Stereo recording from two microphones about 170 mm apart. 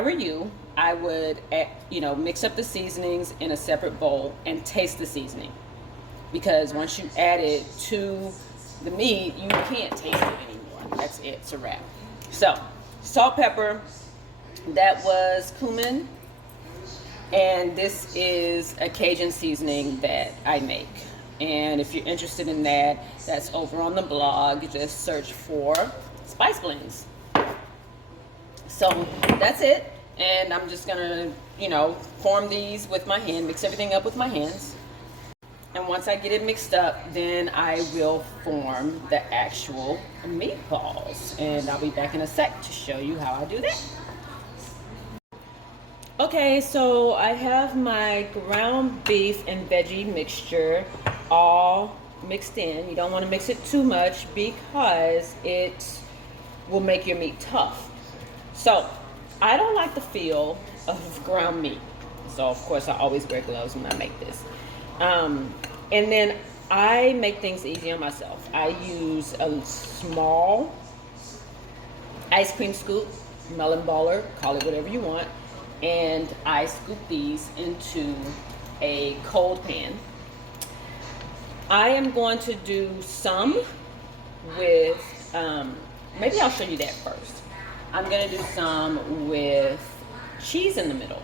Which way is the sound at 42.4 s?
40° right (ahead or behind).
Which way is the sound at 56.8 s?
45° right (ahead or behind).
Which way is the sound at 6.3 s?
35° right (ahead or behind).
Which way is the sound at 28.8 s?
40° right (ahead or behind).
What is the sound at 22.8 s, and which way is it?
A woman's voice, 35° right (ahead or behind).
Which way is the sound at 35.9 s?
45° right (ahead or behind).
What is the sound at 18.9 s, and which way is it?
A man's voice, 40° right (ahead or behind).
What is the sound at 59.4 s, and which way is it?
A woman's voice, 40° right (ahead or behind).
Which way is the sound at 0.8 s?
35° right (ahead or behind).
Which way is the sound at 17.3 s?
40° right (ahead or behind).